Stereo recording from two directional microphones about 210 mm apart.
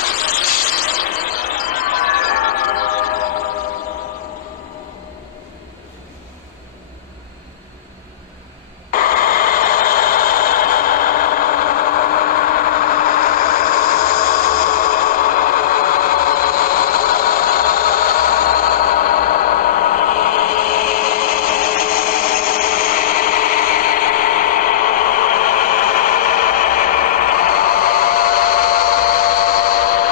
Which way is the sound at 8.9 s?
40° left (ahead or behind).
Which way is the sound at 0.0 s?
45° left (ahead or behind).